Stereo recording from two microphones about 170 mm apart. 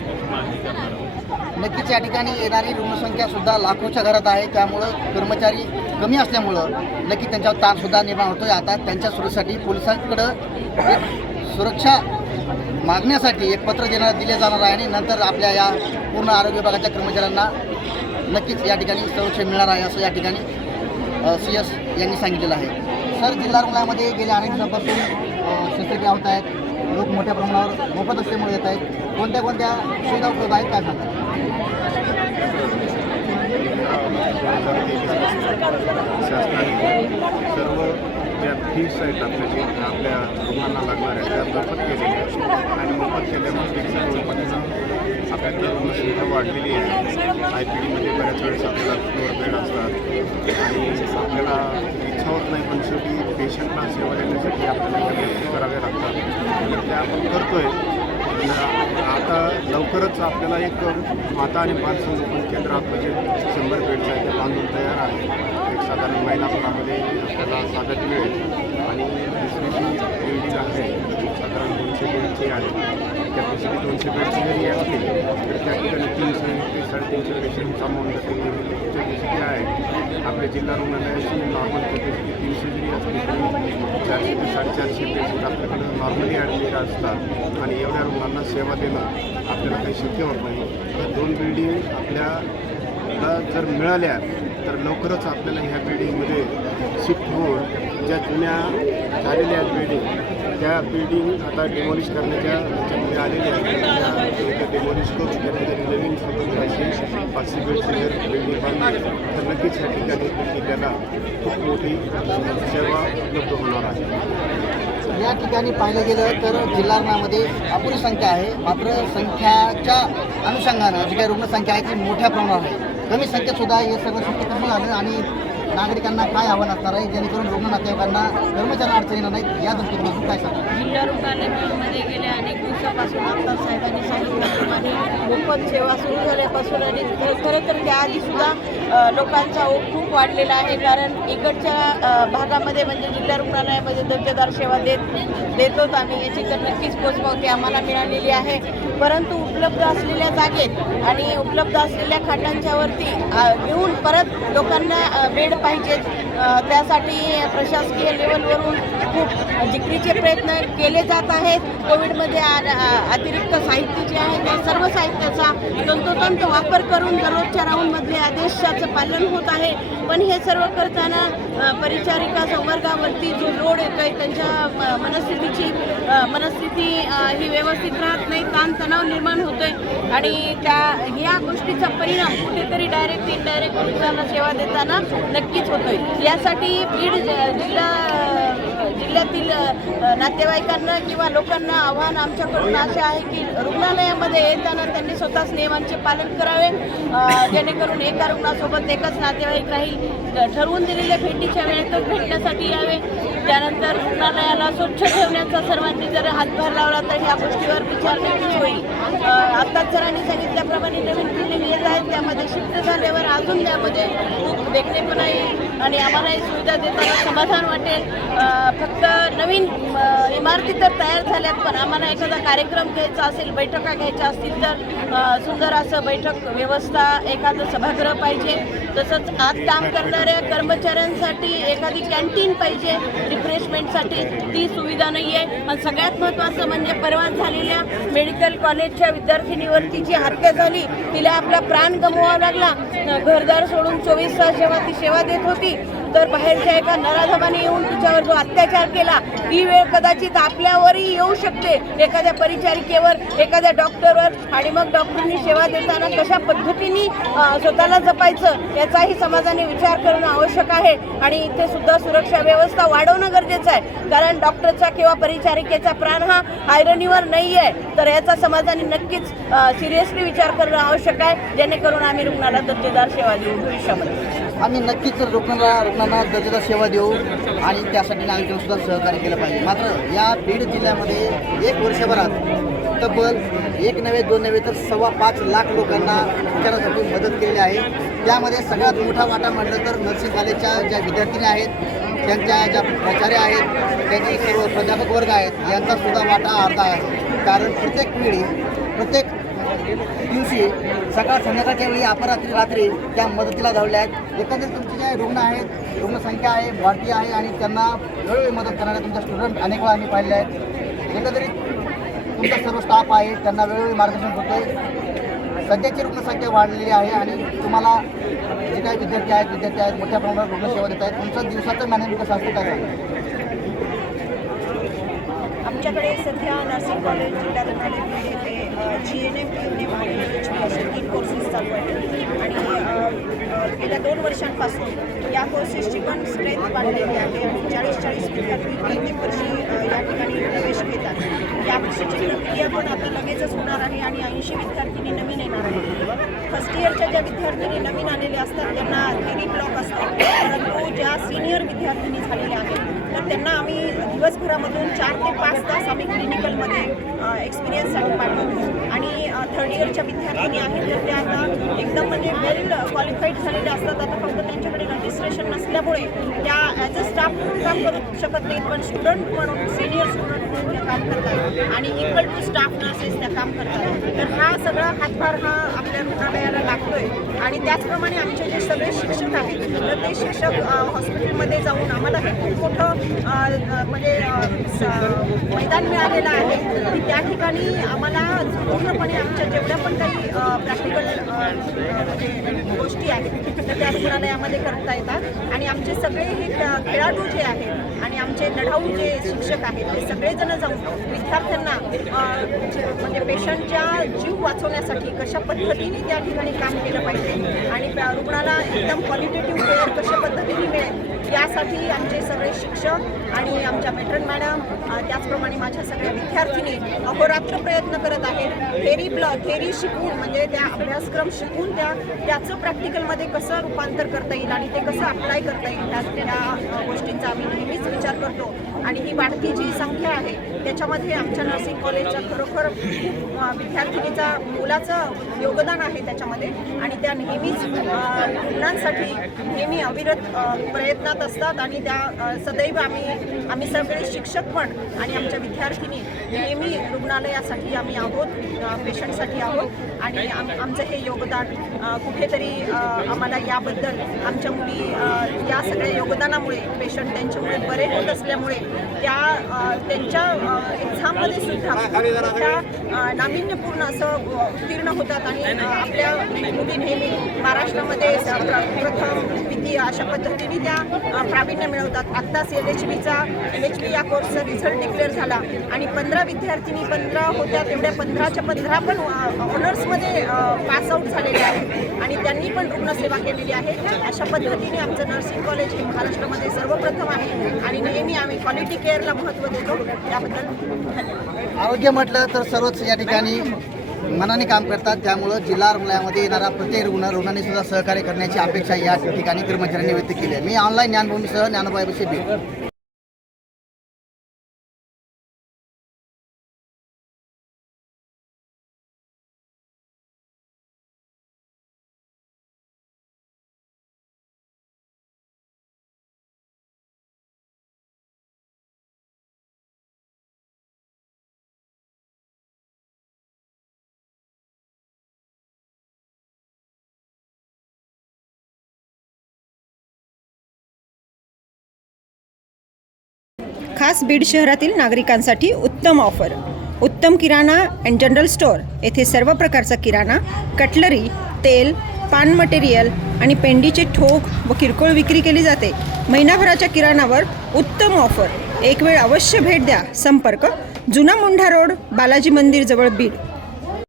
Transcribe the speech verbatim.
नक्कीच या ठिकाणी येणारी रुग्णसंख्या सुद्धा लाखोच्या घरात आहे, त्यामुळं कर्मचारी कमी असल्यामुळं नक्की त्यांच्यावर ताणसुद्धा निर्माण होतो आहे। आता त्यांच्या सुरक्षेसाठी पोलिसांकडं एक सुरक्षा मागण्यासाठी एक पत्र देणार दिले जाणार आहे आणि नंतर आपल्या या पूर्ण आरोग्य विभागाच्या कर्मचाऱ्यांना नक्कीच या ठिकाणी संरक्षण मिळणार आहे असं या ठिकाणी सी एस यांनी सांगितलेलं आहे। सर, जिल्हा रुग्णालयामध्ये गेल्या अनेक दिवसांपासून शस्त्रक्रिया होत आहेत, लोक मोठ्या प्रमाणावर मोफत असल्यामुळे येत आहेत, कोणत्या कोणत्या सुविधा उपलब्ध आहेत काय सांगा? शासनाने सर्व ज्या फीस आहेत आपल्या जे आपल्या रुग्णांना लागणार आहेत त्या मोफत केलेल्या आहेत आणि मोफत केल्यामुळे आपल्याकडे रुग्णसंख्या वाढलेली आहे। आय पी डीमध्ये बऱ्याच वेळेस आपल्याला फ्लोअर बेड असतात आणि आपल्याला इच्छा होत नाही, पण शेवटी पेशंटला सेवा देण्यासाठी आपल्याला गोष्टी कराव्या लागतात आणि त्या आपण करतो आहे। आता लवकरच आपल्याला एक माता आणि बालसंगोपन केंद्र आपलं जे शंभर बेडचं आहे ते बांधून तयार आहे। एक साधारण महिनाभरामध्ये आपल्याला साधत मिळेल आणि दुसरी जी बिल्डिंग आहे साधारण दोनशे बेडची आहे, त्यापेक्षा दोनशे बेडची जरी असली तर त्या ठिकाणी तीनशे ते साडेतीनशे पेशंट सामावून जाते। कॅपॅसिटी आहे आपल्या जिल्हा रुग्णालयाची नॉर्मल कॅपॅसिटी तीनशे जरी असली तरी चारशे ते साडेचारशे पेशंट आपल्याकडं नॉर्मली ॲडमिट असतात आणि एवढ्या रुग्णांना सेवा देणं आपल्याला काही शक्य होत नाही। या दोन बिल्डिंग आपल्याला जर मिळाल्या तर लवकरच आपल्याला ह्या बिल्डिंगमध्ये शिफ्ट होऊन ज्या जुन्या झालेल्या आहेत बिल्डिंग त्या बिल्डिंग आता डेमॉलिश करण्याच्या ह्याच्यामध्ये आलेल्या आहेत, त्या डेमॉलिश करून त्यामध्ये नवीन स्वतंत्र अशी पाचशे बेडची जर बिल्डिंग बांधली तर नक्कीच ह्या ठिकाणी जिल्ह्याला खूप मोठी सेवा उपलब्ध होणार आहे। या ठिकाणी पाहिलं गेलं तर जिल्हा रुग्णामध्ये अपुरी संख्या आहे, मात्र संख्याच्या अनुषंगानं जी काही रुग्णसंख्या आहे ती मोठ्या प्रमाणावर आहे। कमी संख्येतसुद्धा हे सगळं शक्य कसं झालं आणि नागरिकांना काय आव्हान असणार आहे जेणेकरून रुग्ण नातेवाईकांना कर्मचाऱ्यांना अडचणी येणार नाहीत या दृष्टिकोनातून काय सांगा? जिल्हा रुग्णालयामध्ये गेल्या अनेक दिवसापासून आमदार साहेबांनी सांगितल्याप्रमाणे मोफत सेवा सुरू झाल्यापासून आणि खरं तर त्याआधीसुद्धा लोकांचा ओघ खूप वाढलेला आहे, कारण इकडच्या भागामध्ये म्हणजे जिल्हा रुग्णालयामध्ये दर्जेदार सेवा देत देतोच आणि याची तर नक्कीच पोचपावती आम्हाला मिळालेली आहे। परंतु उपलब्ध असलेल्या जागेत आणि उपलब्ध असलेल्या खाटांच्या वरती घेऊन परत लोकांना बेड पाहिजेत, त्यासाठी प्रशासकीय लेवलवरून खूप जिकरीचे प्रयत्न केले जात आहेत। कोविडमध्ये अतिरिक्त साहित्य जे आहे त्या सर्व साहित्याचा तंतोतंत वापर करून दररोजच्या राऊंडमधले आदेशाचं पालन होत आहे, पण हे सर्व करताना परिचारिका संवर्गावरती जो लोड येतो आहे त्यांच्या मनस्थितीची मनस्थिती ही व्यवस्थित राहत नाही, ताणतणाव निर्माण होतो आहे आणि त्या ह्या गोष्टीचा परिणाम कुठेतरी डायरेक्ट इनडायरेक्ट रुग्णांना सेवा देताना नक्कीच होतो आहे। यासाठी बीड जिल्हा जिल्ह्यातील नातेवाईकांना किंवा लोकांना आव्हान आमच्याकडून असे आहे की रुग्णालयामध्ये येताना त्यांनी स्वतःच नियमांचे पालन करावे, जेणेकरून एका रुग्णासोबत एकच नातेवाईक राहील, ठरवून दिलेल्या भेटीच्या वेळेतच भेटण्यासाठी यावे। त्यानंतर रुग्णालयाला स्वच्छ ठेवण्याचा सर्वांनी जर हातभार लावला तर ह्या गोष्टीवर विचार नक्कीच होईल। आत्ताच सरांनी सांगितल्याप्रमाणे नवीन बिल्डिंग येत आहेत, त्यामध्ये शिफ्ट झाल्यावर अजून त्यामध्ये खूप देखणेपणा येईल आणि आम्हालाही सुविधा देताना समाधान वाटेल। फक्त नवीन इमारती तर तयार झाल्यात, पण आम्हाला एखादा कार्यक्रम घ्यायचा असेल, बैठका घ्यायच्या असतील तर सुंदर असं बैठक व्यवस्था एखादं सभागृह पाहिजे, तसंच आत काम करणाऱ्या कर्मचाऱ्यांसाठी एखादी कॅन्टीन पाहिजे रिफ्रेशमेंटसाठी, ती सुविधा नाही आहे। आणि सगळ्यात महत्त्वाचं म्हणजे परवा झालेल्या मेडिकल कॉलेजच्या विद्यार्थिनीवरती जी हत्या झाली, तिला आपला प्राण गमवावा लागला, घरदार सोडून चोवीस तास जेव्हा ती सेवा देत होती तर बाहेरच्या एका नराधमाने येऊन तिच्यावर जो अत्याचार केला ती वेळ कदाचित आपल्यावरही येऊ शकते, एखाद्या परिचारिकेवर, एखाद्या डॉक्टरवर, आणि मग डॉक्टरनी सेवा देताना कशा पद्धतीने स्वतःला जपायचं याचाही समाजाने विचार करणं आवश्यक आहे। आणि इथे सुद्धा सुरक्षा व्यवस्था वाढवणं गरजेचं आहे, कारण डॉक्टरचा किंवा परिचारिकेचा प्राण हा आयरनीवर नाही आहे, तर याचा समाजाने नक्कीच सिरियसली विचार करणं आवश्यक आहे, जेणेकरून आम्ही रुग्णाला दर्जेदार सेवा देऊ भविष्यामध्ये। आम्ही नक्कीच रुग्णाला रुग्णांना दर्जेदार सेवा देऊ आणि त्यासाठी नागरिकांना सहकार्य केलं पाहिजे. मात्र या बीड जिल्ह्यामध्ये एक वर्षभरात तब्बल एक नव्हे दोन नव्हे तर सव्वा पाच लाख लोकांना उपचारासाठी मदत केलेली आहे. त्यामध्ये सगळ्यात मोठा वाटा म्हटलं तर नर्सिंग कॉलेजच्या ज्या विद्यार्थिनी आहेत, त्यांच्या ज्या प्राचार्य आहेत, त्यांचे सर्व प्राध्यापक वर्ग आहेत, यांचासुद्धा वाटा अर्धा आहे. कारण प्रत्येक वेळी प्रत्येक दिवशी सकाळ संध्याकाळच्या वेळी अपरात्री रात्री त्या मदतीला धावल्या आहेत. एकंदरीत तुमचे जे रुग्ण आहेत, रुग्णसंख्या आहे वाढती आहे आणि त्यांना वेळोवेळी मदत करणाऱ्या तुमच्या स्टुडंट अनेक वेळा आम्ही पाहिले आहेत. एकंदरीत तुमचा सर्व स्टाफ आहे, त्यांना वेळोवेळी मार्गदर्शन होतं आहे. सध्याची रुग्णसंख्या वाढलेली आहे आणि तुम्हाला जे काही विद्यार्थी आहेत विद्यार्थी आहेत मोठ्या प्रमाणात रुग्णसेवा देत आहेत. तुमचं दिवसाचं मॅनेजमेंट कसं असतं काय? आमच्याकडे सध्या नर्सिंग कॉलेज जिल्हा रुग्णालय बीड येथे G N M P U D असे तीन कोर्सेस चालू आहेत आणि गेल्या दोन वर्षांपासून या कोर्सेसची पण स्ट्रेंथ वाढलेली आहे आणि चाळीस चाळीस विद्यार्थी प्रत्येक वर्षी या ठिकाणी प्रवेश घेतात. या वर्षीची प्रक्रिया पण आता लगेचच होणार आहे आणि ऐंशी विद्यार्थ्यांनी नवीन येणार आहेत. फर्स्ट इयरच्या ज्या विद्यार्थिनी नवीन आलेले असतात त्यांना थेरी ब्लॉक असतात, परंतु ज्या सिनियर विद्यार्थिनी झालेल्या आहेत तर त्यांना आम्ही दिवसभरामधून चार ते पाच तास आम्ही क्लिनिकलमध्ये एक्सपिरियन्ससाठी पाठवतो आणि थर्ड इयरच्या विद्यार्थिनी आहेत तर त्या आता एकदम म्हणजे वेल क्वालिफाईड झालेल्या असतात. आता फक्त त्यांच्याकडे रजिस्ट्रेशन नसल्यामुळे त्या ॲज अ स्टाफ काम करू शकत नाहीत, पण स्टुडंट म्हणून सिनियर स्टुडंट म्हणून त्या काम करतात आणि इक्वल टू स्टाफ नर्सेस त्या काम करतात. तर हा सगळा हातभार हा आपल्या रुग्णालयाला लागतो आहे आणि त्याचप्रमाणे आमचे जे सगळे शिक्षक आहेत तर ते शिक्षक हॉस्पिटलमध्ये जाऊन आम्हाला हे खूप मोठं म्हणजे मैदान मिळालेलं आहे की त्या ठिकाणी आम्हाला पूर्णपणे आमच्या जेवढ्या पण काही प्रॅक्टिकल म्हणजे गोष्टी आहेत तर त्या रुग्णालयामध्ये करता येतात आणि आमचे सगळे हे खेळाडू जे आहेत आणि आमचे लढाऊ जे शिक्षक आहेत ते सगळेजण जाऊन विद्यार्थ्यांना म्हणजे पेशंटच्या जीव वाचवण्यासाठी कशा पद्धतीने त्या ठिकाणी काम केलं पाहिजे आणि रुग्णाला एकदम क्वालिटेटिव्ह केअर कशा पद्धतीने मिळेल यासाठी आमचे सगळे शिक्षक आणि आमच्या मेट्रन मॅडम त्याचप्रमाणे माझ्या सगळ्या विद्यार्थिनी अहोरात्र प्रयत्न करत आहेत. थेरी ब्ल थेरी शिकून म्हणजे त्या अभ्यासक्रम शिकून त्या त्याचं प्रॅक्टिकलमध्ये कसं रूपांतर करता येईल आणि ते कसं अप्लाय करता येईल त्या त्या गोष्टींचा आम्ही नेहमीच विचार करतो आणि ही वाढती जी संख्या आहे त्याच्यामध्ये आमच्या नर्सिंग कॉलेजचा खरोखर खूप विद्यार्थिनीचा मुलाचं योगदान आहे त्याच्यामध्ये आणि त्या नेहमीच रुग्णांसाठी नेहमी अविरत प्रयत्नात असतात आणि त्या सदैव आम्ही आम्ही सगळे शिक्षक पण आणि आमच्या विद्यार्थिनी नेहमी रुग्णालयासाठी आम्ही आहोत, पेशंटसाठी आहोत आणि आम आमचं हे योगदान कुठेतरी आम्हाला याबद्दल आमच्या मुली या सगळ्या योगदानामुळे पेशंट त्यांच्यामुळे बरे होत असल्यामुळे त्या त्यांच्या एक्झाममध्ये सुद्धा त्या नाविन्यपूर्ण असं उत्तीर्ण होतात आणि आपल्या मुली नेहमी महाराष्ट्रामध्ये प्रथम द्वितीय अशा पद्धतीने त्या प्रावीण्य मिळवतात. आत्ताच एल एच बीचा एल एच बी या कोर्सचा रिझल्ट डिक्लेअर झाला आणि पंधरा विद्यार्थिनी पंधरा होत्या तेवढ्या पंधराच्या पंधरा पण ऑनर्समध्ये पासआउट झालेले आहेत आणि त्यांनी पण रुग्णसेवा केलेली आहे. अशा पद्धतीने आमचं नर्सिंग कॉलेज हे महाराष्ट्रामध्ये सर्वप्रथम आहे आणि नेहमी आम्ही क्वालिटी केअरला महत्त्व देतो. त्याबद्दल धन्यवाद. आरोग्य म्हटलं तर सर्वच या ठिकाणी मनाने काम करतात, त्यामुळं जिल्हा रुग्णालयामध्ये येणारा प्रत्येक रुग्ण रुग्णांनी सुद्धा सहकार्य करण्याची अपेक्षा या ठिकाणी कर्मचाऱ्यांनी व्यक्त केली आहे. मी ऑनलाईन ज्ञानभूमीसह ज्ञानोबा बीड. खास बीड शहरातील नागरिकांसाठी उत्तम ऑफर. उत्तम किराणा अँड जनरल स्टोअर येथे सर्व प्रकारचा किराणा, कटलरी, तेल, पान मटेरियल आणि पेंडीचे ठोक व किरकोळ विक्री केली जाते. महिनाभराच्या किराणावर उत्तम ऑफर. एक वेळ अवश्य भेट द्या. संपर्क जुना मुंढा रोड, बालाजी मंदिर जवळ, बीड.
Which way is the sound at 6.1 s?
30° left (ahead or behind).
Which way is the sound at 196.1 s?
20° left (ahead or behind).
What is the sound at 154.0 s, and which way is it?
Speech, 20° left (ahead or behind).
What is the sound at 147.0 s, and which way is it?
Speech, 25° left (ahead or behind).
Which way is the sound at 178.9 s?
Centre (ahead or behind).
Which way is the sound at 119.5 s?
30° left (ahead or behind).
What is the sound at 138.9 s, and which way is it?
Speech, 15° left (ahead or behind).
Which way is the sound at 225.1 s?
10° left (ahead or behind).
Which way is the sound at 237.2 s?
10° left (ahead or behind).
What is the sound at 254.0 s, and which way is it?
Speech, 20° left (ahead or behind).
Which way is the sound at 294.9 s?
25° left (ahead or behind).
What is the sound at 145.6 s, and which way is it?
Speech, 20° left (ahead or behind).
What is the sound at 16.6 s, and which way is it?
Speech, 30° left (ahead or behind).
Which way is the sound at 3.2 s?
30° left (ahead or behind).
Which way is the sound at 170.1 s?
15° left (ahead or behind).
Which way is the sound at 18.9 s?
10° left (ahead or behind).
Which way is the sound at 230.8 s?
15° left (ahead or behind).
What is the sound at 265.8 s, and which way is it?
Speech, 15° left (ahead or behind).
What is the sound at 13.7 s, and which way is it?
Speech, 5° left (ahead or behind).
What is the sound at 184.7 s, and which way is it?
Speech, 10° left (ahead or behind).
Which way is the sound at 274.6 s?
5° left (ahead or behind).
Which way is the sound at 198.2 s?
15° left (ahead or behind).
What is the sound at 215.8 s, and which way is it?
Speech, 15° left (ahead or behind).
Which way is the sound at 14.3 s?
30° left (ahead or behind).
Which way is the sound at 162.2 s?
25° left (ahead or behind).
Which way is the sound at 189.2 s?
15° left (ahead or behind).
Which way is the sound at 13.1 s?
30° left (ahead or behind).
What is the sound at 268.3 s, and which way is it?
Speech, 15° left (ahead or behind).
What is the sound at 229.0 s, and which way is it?
Speech, 10° left (ahead or behind).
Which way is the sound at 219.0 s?
10° left (ahead or behind).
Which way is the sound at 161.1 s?
25° left (ahead or behind).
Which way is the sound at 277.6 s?
10° left (ahead or behind).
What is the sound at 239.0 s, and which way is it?
Speech, 10° left (ahead or behind).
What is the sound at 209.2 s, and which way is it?
Speech, 15° left (ahead or behind).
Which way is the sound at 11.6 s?
30° left (ahead or behind).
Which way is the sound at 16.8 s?
10° left (ahead or behind).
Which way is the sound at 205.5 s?
10° left (ahead or behind).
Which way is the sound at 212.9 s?
20° left (ahead or behind).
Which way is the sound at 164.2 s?
25° left (ahead or behind).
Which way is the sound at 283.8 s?
10° left (ahead or behind).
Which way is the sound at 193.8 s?
20° left (ahead or behind).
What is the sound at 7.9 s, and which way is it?
Speech, 10° left (ahead or behind).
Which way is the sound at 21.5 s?
30° left (ahead or behind).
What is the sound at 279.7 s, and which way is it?
Speech, 10° left (ahead or behind).